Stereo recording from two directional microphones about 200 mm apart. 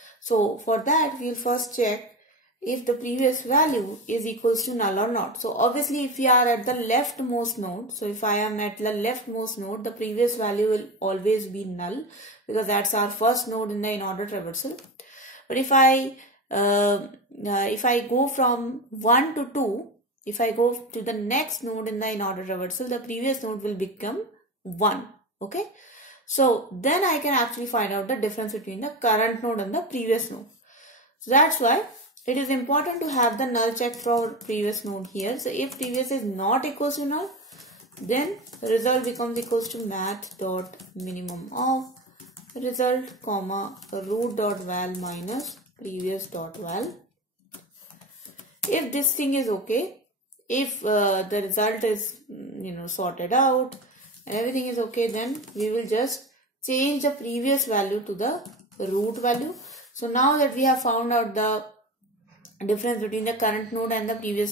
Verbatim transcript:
So for that, we'll first check if the previous value is equals to null or not. So obviously if we are at the leftmost node, so if I am at the leftmost node, the previous value will always be null because that's our first node in the in-order traversal. But if I uh, uh, if I go from one to two, if I go to the next node in the in-order traversal, the previous node will become one. Okay, so then I can actually find out the difference between the current node and the previous node. So that's why it is important to have the null check for previous node here. So if previous is not equals to null, then the result becomes equals to math dot minimum of result comma root dot val minus previous dot val. If this thing is okay, if uh, the result is you know sorted out and everything is okay, then we will just change the previous value to the root value. So now that we have found out the difference between the current node and the previous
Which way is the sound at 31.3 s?
40° left (ahead or behind).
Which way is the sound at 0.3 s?
35° left (ahead or behind).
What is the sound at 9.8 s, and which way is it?
Speech, 40° left (ahead or behind).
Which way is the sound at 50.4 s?
40° left (ahead or behind).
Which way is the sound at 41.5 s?
40° left (ahead or behind).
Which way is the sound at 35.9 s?
35° left (ahead or behind).